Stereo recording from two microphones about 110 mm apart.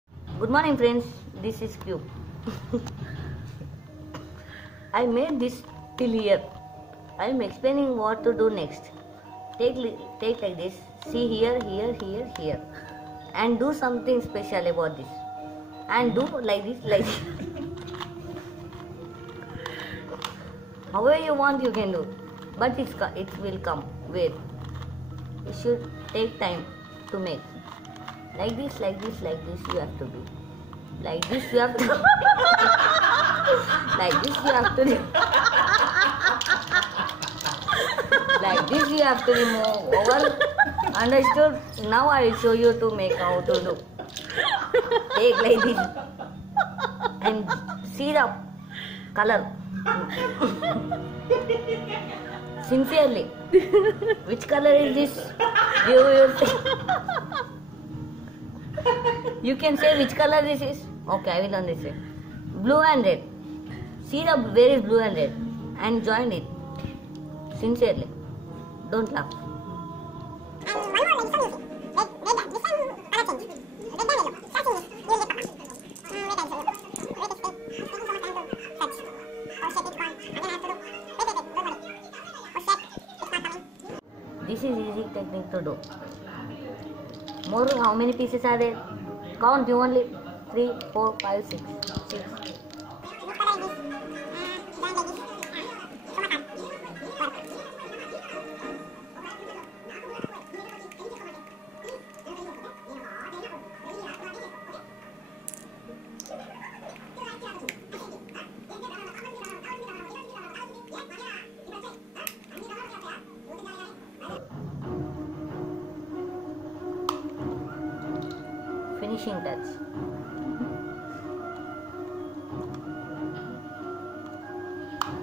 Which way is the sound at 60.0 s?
15° right (ahead or behind).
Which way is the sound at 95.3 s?
15° right (ahead or behind).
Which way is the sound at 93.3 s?
25° right (ahead or behind).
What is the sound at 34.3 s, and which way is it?
A woman's voice, 15° right (ahead or behind).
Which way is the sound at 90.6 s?
40° right (ahead or behind).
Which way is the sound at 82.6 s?
Centre (ahead or behind).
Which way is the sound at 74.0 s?
10° right (ahead or behind).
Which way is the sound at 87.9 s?
40° right (ahead or behind).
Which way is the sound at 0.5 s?
Centre (ahead or behind).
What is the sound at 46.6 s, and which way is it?
Snicker, 5° right (ahead or behind).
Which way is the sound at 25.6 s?
20° right (ahead or behind).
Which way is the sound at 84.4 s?
25° right (ahead or behind).